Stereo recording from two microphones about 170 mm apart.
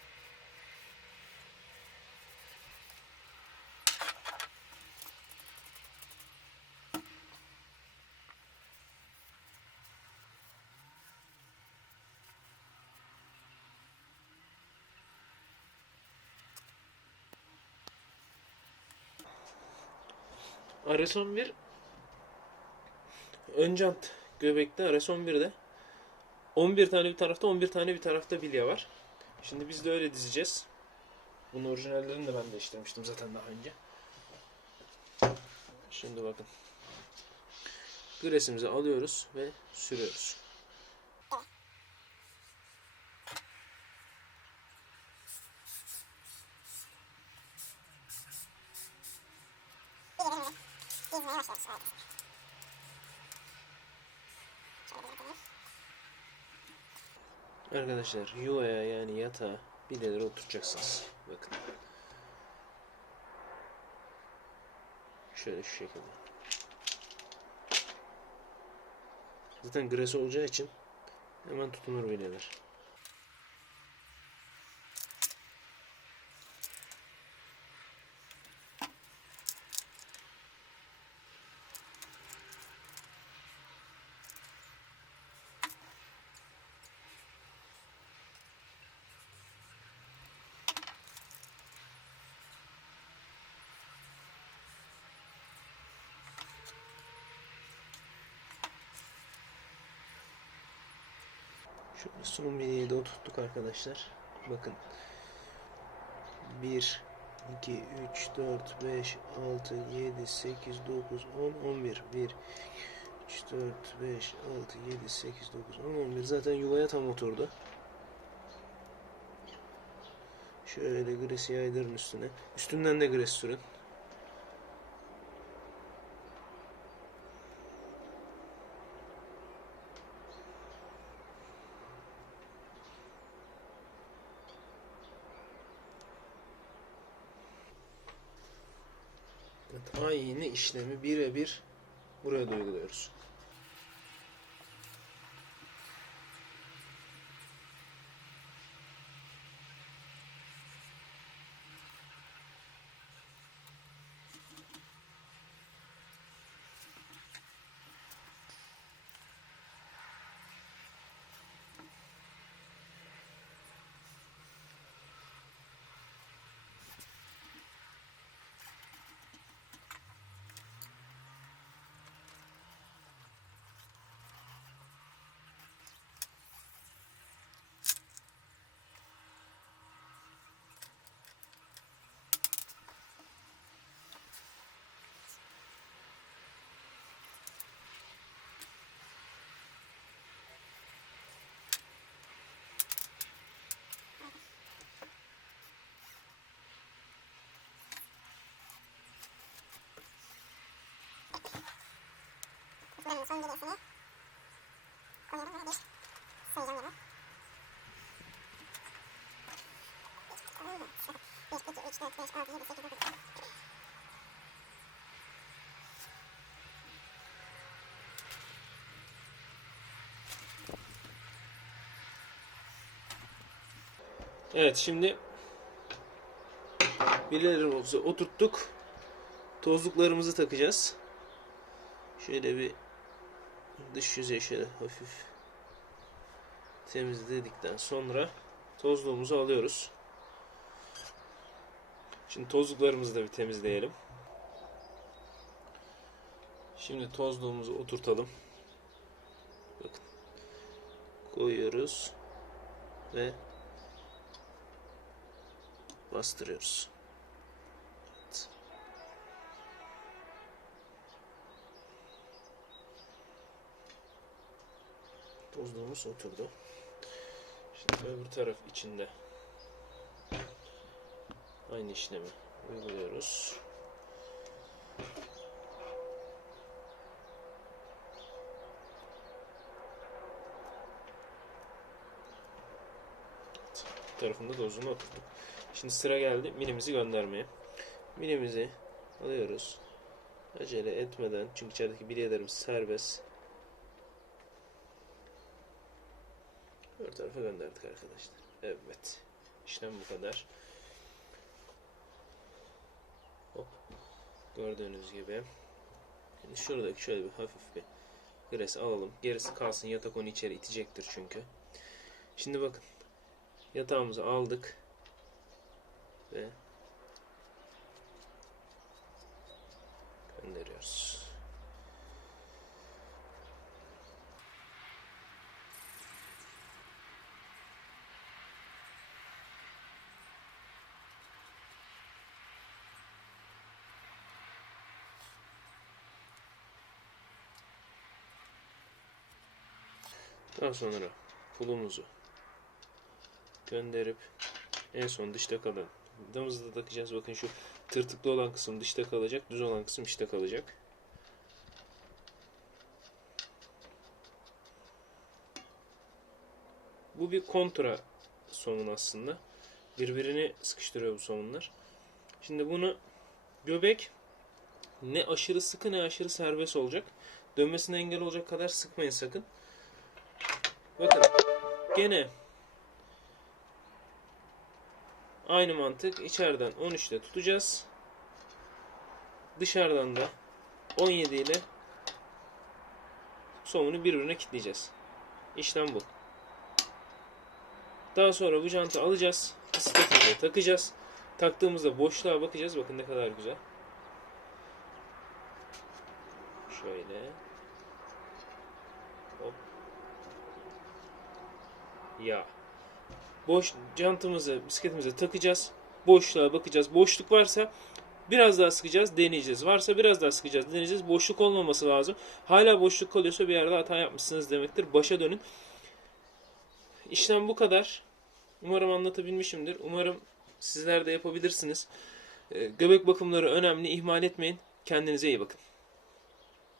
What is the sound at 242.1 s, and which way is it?
Speech, 50° right (ahead or behind).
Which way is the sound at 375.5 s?
45° right (ahead or behind).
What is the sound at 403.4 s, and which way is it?
Speech, 50° right (ahead or behind).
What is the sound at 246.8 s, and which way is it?
Speech, 40° right (ahead or behind).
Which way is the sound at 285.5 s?
50° right (ahead or behind).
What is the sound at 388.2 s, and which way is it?
Speech, 50° right (ahead or behind).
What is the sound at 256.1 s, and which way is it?
Speech, 75° right (ahead or behind).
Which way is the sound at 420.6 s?
55° right (ahead or behind).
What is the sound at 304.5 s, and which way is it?
Speech, 40° right (ahead or behind).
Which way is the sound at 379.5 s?
55° right (ahead or behind).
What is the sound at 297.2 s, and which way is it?
Speech, 60° right (ahead or behind).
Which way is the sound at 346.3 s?
45° right (ahead or behind).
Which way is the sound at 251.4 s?
70° right (ahead or behind).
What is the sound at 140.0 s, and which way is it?
Speech, 60° right (ahead or behind).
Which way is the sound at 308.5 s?
55° right (ahead or behind).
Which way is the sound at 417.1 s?
45° right (ahead or behind).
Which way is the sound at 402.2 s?
50° right (ahead or behind).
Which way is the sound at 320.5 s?
50° right (ahead or behind).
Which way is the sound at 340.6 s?
65° right (ahead or behind).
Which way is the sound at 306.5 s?
55° right (ahead or behind).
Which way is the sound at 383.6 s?
45° right (ahead or behind).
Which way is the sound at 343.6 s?
55° right (ahead or behind).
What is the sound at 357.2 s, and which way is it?
Speech, 50° right (ahead or behind).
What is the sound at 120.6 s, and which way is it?
Speech, 90° right.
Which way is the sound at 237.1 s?
60° right (ahead or behind).